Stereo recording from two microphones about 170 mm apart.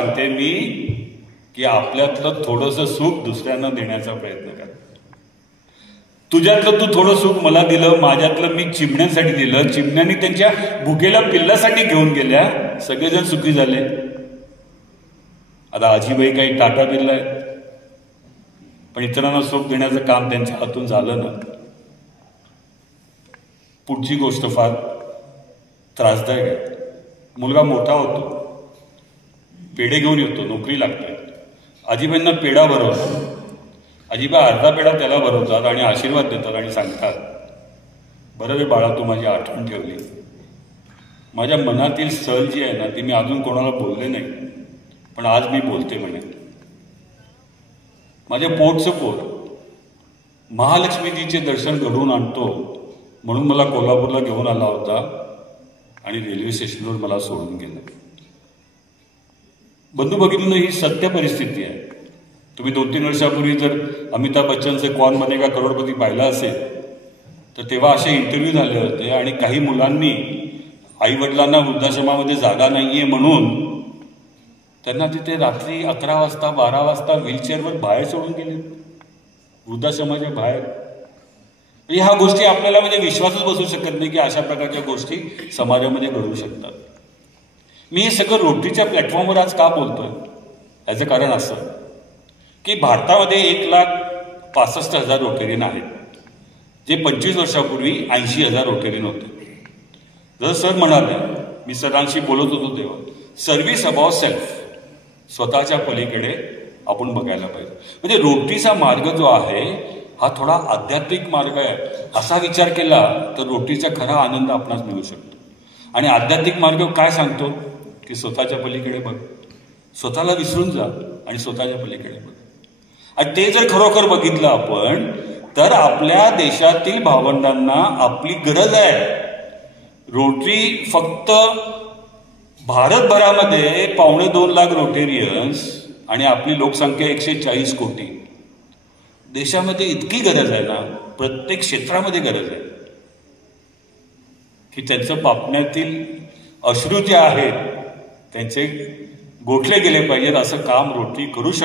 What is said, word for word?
सांगते मी की आपल्यातलं थोडंसं सुख दुसऱ्यांना देण्याचा प्रयत्न कर. तुझ्यातलं तू थोडं सुख मला दिलं, माझ्यातलं मी चिमण्यांसाठी दिलं, चिमण्यांनी त्यांच्या भुकेल्या पिल्लासाठी घेऊन गेल्या, सगळेजण सुखी झाले. आता आजीबाई काही टाटा बिर्ला आहेत, पण इतरांना सुख देण्याचं काम त्यांच्या हातून झालं ना. पुढची गोष्ट फार त्रासदायक आहे. मुलगा मोठा होतो, पेढे घेऊन येतो, नोकरी लागते. आजीबाईंना पेढा भरवतो. आजीबाई अर्धा पेढा त्याला भरवतात आणि आशीर्वाद देतात आणि सांगतात, बरं रे बाळा, तू माझी आठवण ठेवली. माझ्या मनातील सल जी आहे ना ती मी अजून कोणाला बोलले नाही, पण आज मी बोलते म्हणे. माझ्या पोटचं पोर महालक्ष्मीजीचे दर्शन घडवून आणतो म्हणून मला कोल्हापूरला घेऊन आला होता आणि रेल्वे स्टेशनवर मला सोडून गेलं. बंधू भगिनींनो, ही सत्य परिस्थिती आहे. तुम्ही दोन तीन वर्षापूर्वी जर अमिताभ बच्चनचे कौन बनेगा करोडपती पाहिला असेल तर तेव्हा असे इंटरव्ह्यू झाले होते आणि काही मुलांनी आई वडिलांना वृद्धाश्रमामध्ये जागा नाहीये म्हणून त्यांना तिथे रात्री अकरा वाजता बारा वाजता व्हीलचेअरवर बाहेर सोडून गेले, वृद्धाश्रमाच्या बाहेर. ह्या गोष्टी आपल्याला म्हणजे विश्वासच बसू शकत नाही की अशा प्रकारच्या गोष्टी समाजामध्ये घडू शकतात. मी हे सगळं रोटरीच्या प्लॅटफॉर्मवर आज का बोलतोय, याचं कारण असं की भारतामध्ये एक लाख पासष्ट हजार रोटेरियन आहेत, जे पंचवीस वर्षापूर्वी ऐंशी हजार रोटेरियन होते. जसं सर म्हणाले, मी सरांशी बोलत होतो तेव्हा, सर्व्हिस अबाउट सेल्फ, स्वतःच्या पलीकडे आपण बघायला पाहिजे. म्हणजे रोटरीचा मार्ग जो आहे हा थोडा आध्यात्मिक मार्ग आहे. असा विचार केला तर रोटरीचा खरा आनंद आपणास मिळू शकतो. आणि आध्यात्मिक मार्ग काय सांगतो की स्वतःच्या पलीकडे बघ, स्वतःला विसरून जा आणि स्वतःच्या पलीकडे बघ. आणि ते जर खरोखर बघितलं आपण तर आपल्या देशातील भावंडांना आपली गरज आहे. रोटरी फक्त भारतभरामध्ये पावणे दोन लाख रोटेरियन्स आणि आपली लोकसंख्या एकशे चाळीस कोटी. देशामध्ये इतकी गरज आहे ना, प्रत्येक क्षेत्रामध्ये गरज आहे की त्यांचं पापण्यातील अश्रू जे आहेत त्यांचे गोठले गेले पाहिजेत. असं काम रोटरी करू शकते.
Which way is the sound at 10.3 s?
40° left (ahead or behind).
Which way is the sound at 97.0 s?
35° left (ahead or behind).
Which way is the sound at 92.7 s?
35° left (ahead or behind).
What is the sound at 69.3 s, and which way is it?
A man's voice, 85° left.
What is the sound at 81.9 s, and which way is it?
A man's voice, 40° left (ahead or behind).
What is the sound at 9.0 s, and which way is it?
A man's voice, 90° left.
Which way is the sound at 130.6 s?
35° left (ahead or behind).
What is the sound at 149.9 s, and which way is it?
A man's voice, 35° left (ahead or behind).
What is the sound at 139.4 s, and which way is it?
A man's voice, 35° left (ahead or behind).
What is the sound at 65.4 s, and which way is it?
A man's voice, 40° left (ahead or behind).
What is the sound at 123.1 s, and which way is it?
A man's voice, 35° left (ahead or behind).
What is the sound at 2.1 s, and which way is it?
A man's voice, 35° left (ahead or behind).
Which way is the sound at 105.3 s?
35° left (ahead or behind).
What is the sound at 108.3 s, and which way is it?
A man's voice, 35° left (ahead or behind).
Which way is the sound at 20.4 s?
35° left (ahead or behind).